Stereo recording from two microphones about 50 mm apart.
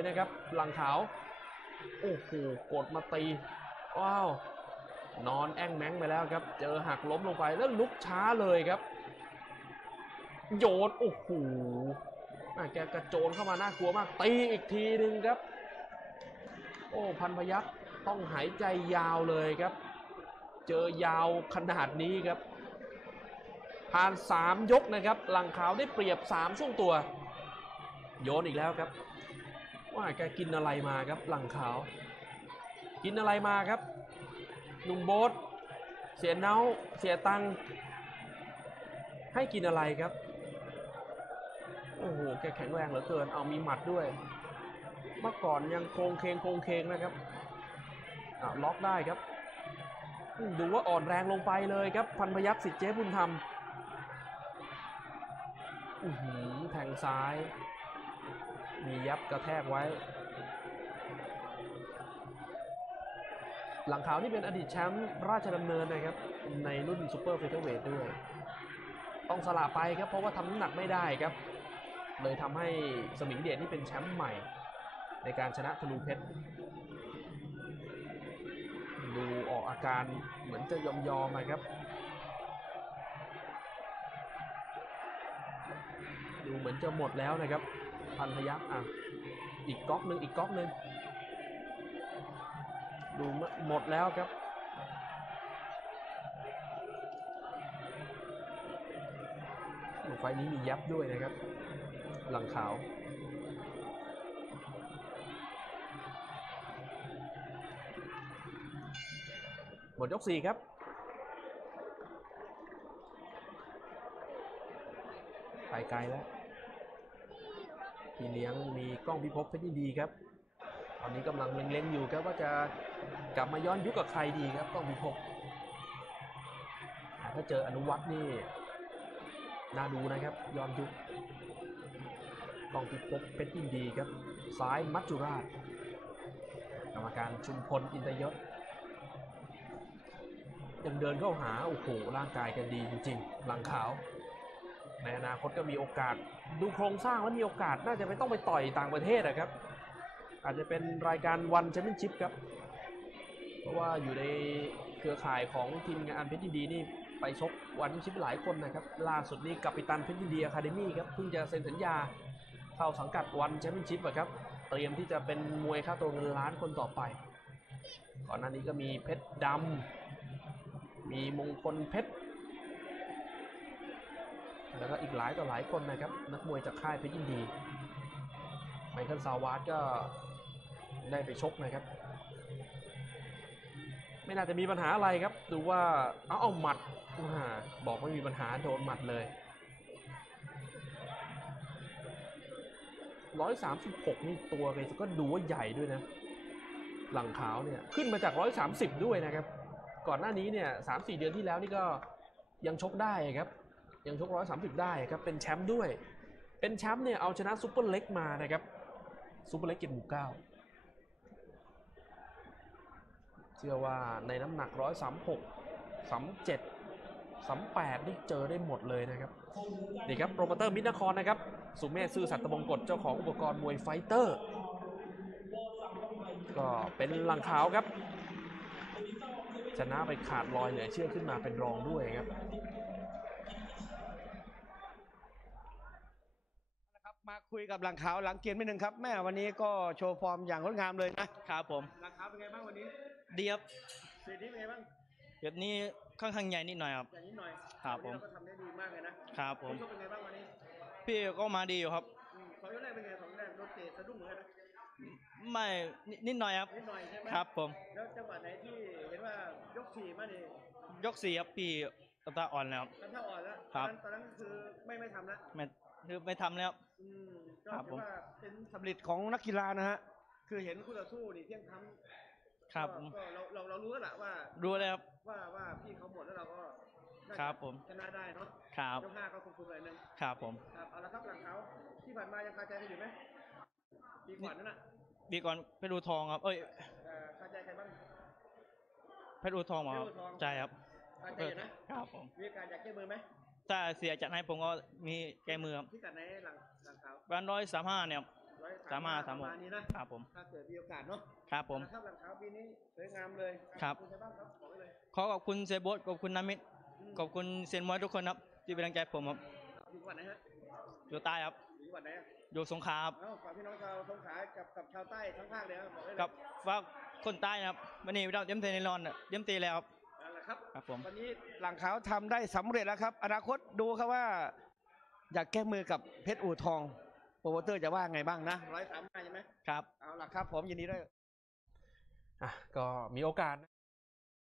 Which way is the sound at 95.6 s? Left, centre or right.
Centre.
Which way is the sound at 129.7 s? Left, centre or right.
Centre.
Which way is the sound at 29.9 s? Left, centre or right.
Centre.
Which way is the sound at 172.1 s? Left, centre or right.
Centre.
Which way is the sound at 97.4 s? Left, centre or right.
Centre.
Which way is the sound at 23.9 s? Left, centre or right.
Centre.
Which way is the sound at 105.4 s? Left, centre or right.
Centre.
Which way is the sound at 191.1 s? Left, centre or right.
Centre.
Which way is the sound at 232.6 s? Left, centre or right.
Centre.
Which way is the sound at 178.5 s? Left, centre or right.
Centre.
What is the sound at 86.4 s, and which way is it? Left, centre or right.
A man's voice, centre.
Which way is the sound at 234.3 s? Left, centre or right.
Centre.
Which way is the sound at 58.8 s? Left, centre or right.
Centre.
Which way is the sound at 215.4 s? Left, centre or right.
Centre.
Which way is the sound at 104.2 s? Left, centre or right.
Centre.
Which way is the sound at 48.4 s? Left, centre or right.
Centre.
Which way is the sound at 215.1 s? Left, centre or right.
Centre.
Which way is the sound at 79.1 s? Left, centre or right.
Centre.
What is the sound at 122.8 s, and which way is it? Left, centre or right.
A man's voice, centre.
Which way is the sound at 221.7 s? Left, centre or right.
Centre.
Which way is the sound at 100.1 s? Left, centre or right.
Centre.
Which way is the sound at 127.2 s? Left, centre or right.
Centre.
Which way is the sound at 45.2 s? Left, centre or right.
Centre.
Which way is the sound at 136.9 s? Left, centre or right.
Centre.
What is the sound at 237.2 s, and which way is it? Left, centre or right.
A man's voice, centre.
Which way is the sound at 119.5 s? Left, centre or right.
Centre.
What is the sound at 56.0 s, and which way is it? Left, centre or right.
Speech, centre.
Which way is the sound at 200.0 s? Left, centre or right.
Centre.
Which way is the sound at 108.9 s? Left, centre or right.
Centre.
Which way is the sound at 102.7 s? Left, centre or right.
Centre.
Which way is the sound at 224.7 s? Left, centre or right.
Centre.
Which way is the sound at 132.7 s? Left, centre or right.
Centre.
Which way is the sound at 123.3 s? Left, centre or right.
Centre.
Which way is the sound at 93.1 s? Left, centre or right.
Centre.